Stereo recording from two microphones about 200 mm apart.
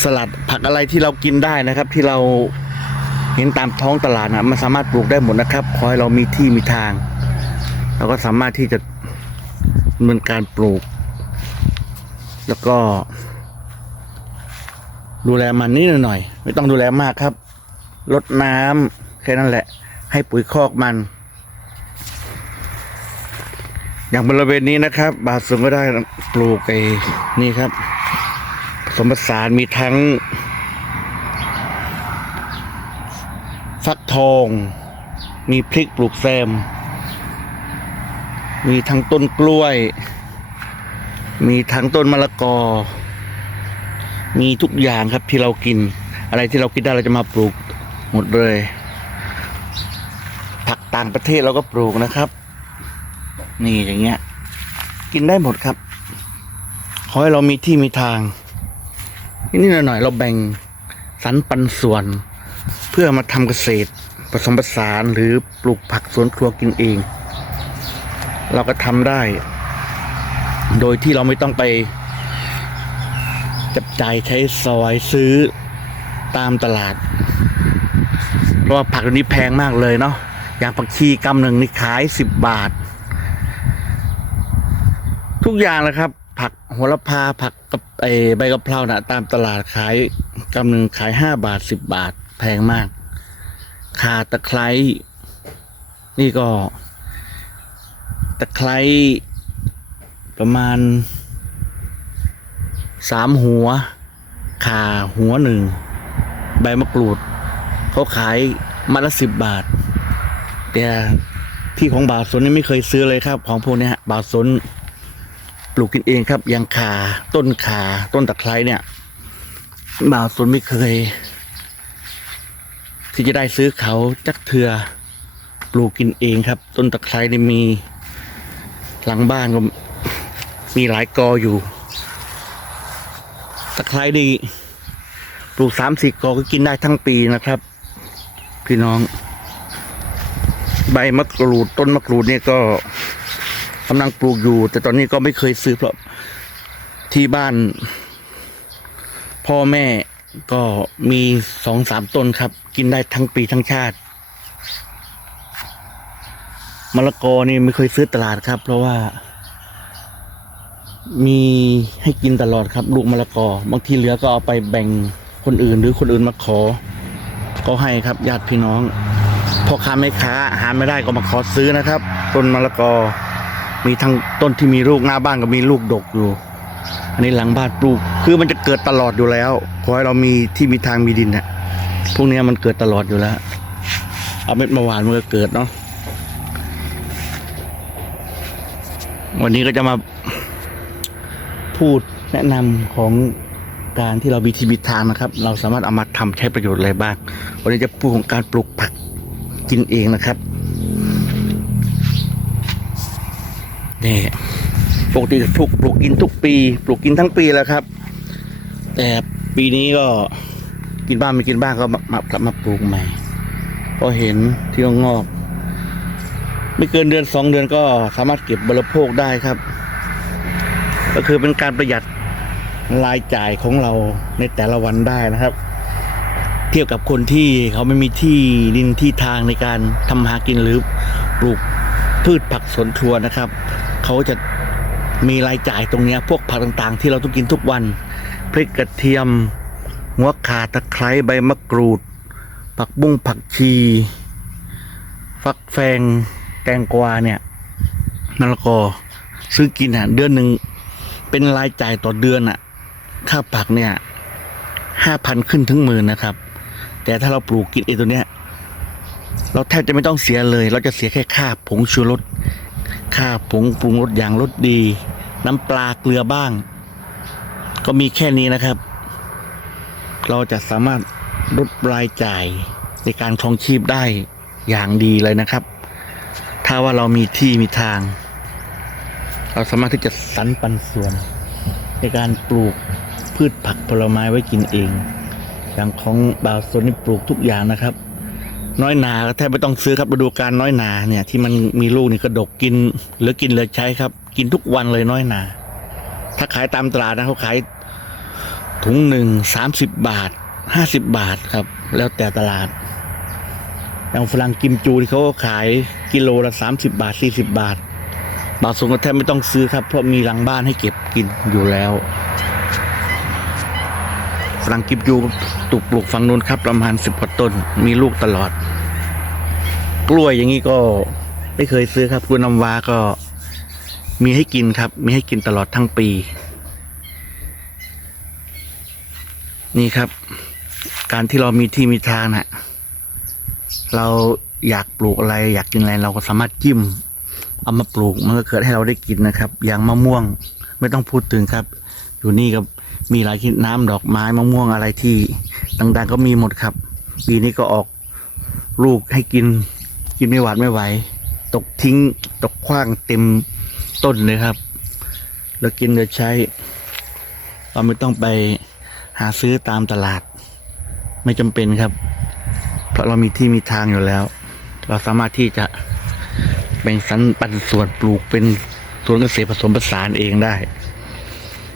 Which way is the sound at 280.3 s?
35° left (ahead or behind).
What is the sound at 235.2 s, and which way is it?
Speech, 35° left (ahead or behind).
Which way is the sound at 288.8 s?
35° left (ahead or behind).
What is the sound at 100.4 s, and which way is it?
Speech, 35° left (ahead or behind).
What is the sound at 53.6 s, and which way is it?
Speech, 5° left (ahead or behind).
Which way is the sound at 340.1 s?
Centre (ahead or behind).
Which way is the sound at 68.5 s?
5° left (ahead or behind).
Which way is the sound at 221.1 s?
Centre (ahead or behind).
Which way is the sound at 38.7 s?
25° left (ahead or behind).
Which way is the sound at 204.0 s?
5° left (ahead or behind).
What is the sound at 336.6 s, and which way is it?
Speech, 20° right (ahead or behind).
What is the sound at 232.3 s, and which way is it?
Speech, 35° left (ahead or behind).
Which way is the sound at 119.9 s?
10° left (ahead or behind).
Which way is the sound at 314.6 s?
15° left (ahead or behind).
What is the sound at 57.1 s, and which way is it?
Speech, centre (ahead or behind).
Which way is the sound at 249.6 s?
15° left (ahead or behind).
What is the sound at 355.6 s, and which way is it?
Speech, 20° left (ahead or behind).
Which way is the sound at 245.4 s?
Centre (ahead or behind).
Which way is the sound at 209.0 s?
25° left (ahead or behind).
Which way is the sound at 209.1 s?
40° left (ahead or behind).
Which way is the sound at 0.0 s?
30° left (ahead or behind).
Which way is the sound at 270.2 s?
35° left (ahead or behind).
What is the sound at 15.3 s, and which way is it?
A man's voice, 30° right (ahead or behind).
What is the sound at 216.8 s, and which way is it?
Speech, 25° left (ahead or behind).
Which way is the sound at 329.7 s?
5° left (ahead or behind).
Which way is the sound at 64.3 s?
15° right (ahead or behind).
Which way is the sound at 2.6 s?
40° right (ahead or behind).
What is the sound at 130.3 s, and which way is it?
Speech, centre (ahead or behind).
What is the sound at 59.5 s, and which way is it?
Speech, 20° left (ahead or behind).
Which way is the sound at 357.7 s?
30° left (ahead or behind).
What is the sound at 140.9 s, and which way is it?
Speech, 10° left (ahead or behind).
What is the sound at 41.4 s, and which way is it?
A man's voice, 15° left (ahead or behind).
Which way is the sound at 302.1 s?
35° left (ahead or behind).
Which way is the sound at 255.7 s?
20° left (ahead or behind).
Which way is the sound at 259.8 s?
20° left (ahead or behind).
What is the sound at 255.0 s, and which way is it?
Speech, 25° left (ahead or behind).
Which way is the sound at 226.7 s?
40° left (ahead or behind).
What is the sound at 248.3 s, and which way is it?
Speech, 5° right (ahead or behind).